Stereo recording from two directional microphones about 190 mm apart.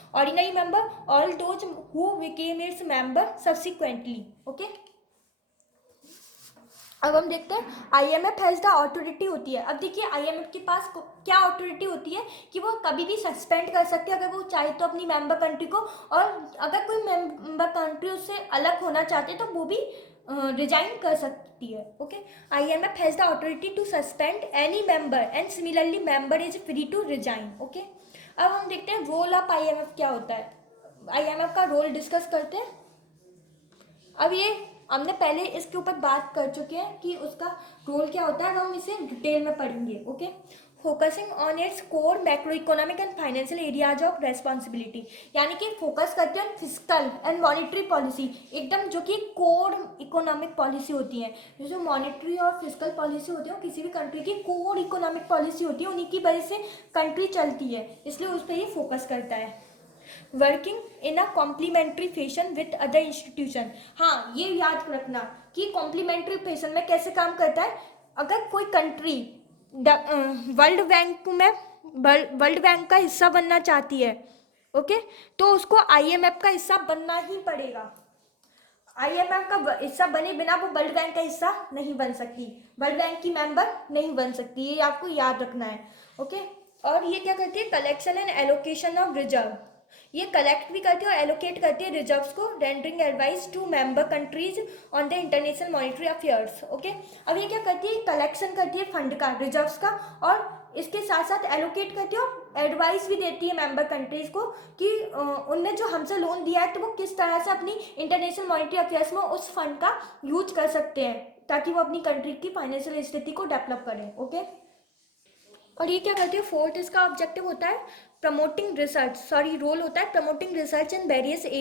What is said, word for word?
Ordinary member, all those who became its member subsequently. Okay. अब हम देखते हैं आईएमएफ हैज़ द ऑथोरिटी होती है. अब देखिए आईएमएफ के पास क्या ऑथोरिटी होती है कि वो कभी भी सस्पेंड कर सकते हैं अगर वो चाहे तो अपनी मेंबर कंट्री को, और अगर कोई मेंबर कंट्री उससे अलग होना चाहते तो वो भी रिजाइन कर सकती है. Okay. IMF has the authority to suspend any member and similarly member is free to resign. Okay. अब हम देखते हैं रोल ऑफ आईएमएफ क्या होता है. आईएमएफ का रोल डिस्कस करते हैं. अब ये हमने पहले इसके ऊपर बात कर चुके हैं कि उसका रोल क्या होता है, हम इसे डिटेल में पढ़ेंगे. Okay. Focusing on its core macro economic and financial areas of responsibility, यानी कि फोकस करते हैं फिजिकल एंड मॉनेटरी पॉलिसी, एकदम जो कि कोर इकोनॉमिक पॉलिसी होती है. जो मॉनेटरी और फिजिकल पॉलिसी होती है वो किसी भी कंट्री की कोर इकोनॉमिक पॉलिसी होती है, उन्हीं की वजह से कंट्री चलती है, इसलिए उस पर ये फोकस करता है. Working in a complementary fashion with other institution. हाँ, ये याद रखना कि कॉम्प्लीमेंट्री फैशन में कैसे काम करता है. अगर कोई कंट्री वर्ल्ड बैंक में वर्ल्ड बैंक का हिस्सा बनना चाहती है, ओके, तो उसको आईएमएफ का हिस्सा बनना ही पड़ेगा. आईएमएफ का हिस्सा बने बिना वो वर्ल्ड बैंक का हिस्सा नहीं बन सकती, वर्ल्ड बैंक की मेंबर नहीं बन सकती. ये आपको याद रखना है. ओके. और ये क्या करती है, collection and allocation of reserve. ये कलेक्ट भी करती है और एलोकेट करती है रिजर्व्स को, rendering advice to member countries on the international monetary affairs. Okay. अब ये क्या करती है, कलेक्शन करती है फंड का, रिजर्व्स का, और इसके साथ साथ एलोकेट करती है और एडवाइस भी देती है मेंबर कंट्रीज को कि उनने जो हमसे लोन दिया है तो वो किस तरह से अपनी इंटरनेशनल मॉनेटरी अफेयर्स में उस फंड का यूज कर सकते हैं ताकि वो अपनी कंट्री की फाइनेंशियल स्थिति को डेवलप करें. ओके. और ये क्या करती है, फोर्थ इसका ऑब्जेक्टिव होता है प्रमोटिंग रिसर्च, सॉरी रोल होता है प्रमोटिंग रिसर्च इन वेरियस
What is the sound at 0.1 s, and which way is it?
A woman's voice, 35° left (ahead or behind).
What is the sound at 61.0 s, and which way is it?
A woman's voice, 35° left (ahead or behind).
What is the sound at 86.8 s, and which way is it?
A woman's voice, 35° left (ahead or behind).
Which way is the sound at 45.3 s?
25° left (ahead or behind).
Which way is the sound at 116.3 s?
50° left (ahead or behind).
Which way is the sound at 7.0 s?
20° left (ahead or behind).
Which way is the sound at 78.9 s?
15° left (ahead or behind).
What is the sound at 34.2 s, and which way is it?
A woman's voice, 25° left (ahead or behind).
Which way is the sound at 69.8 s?
35° left (ahead or behind).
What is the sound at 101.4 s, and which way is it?
A woman's voice, 20° left (ahead or behind).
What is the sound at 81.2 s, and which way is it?
A woman's voice, 15° left (ahead or behind).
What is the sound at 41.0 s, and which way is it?
A woman's voice, 45° left (ahead or behind).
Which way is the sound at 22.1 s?
45° left (ahead or behind).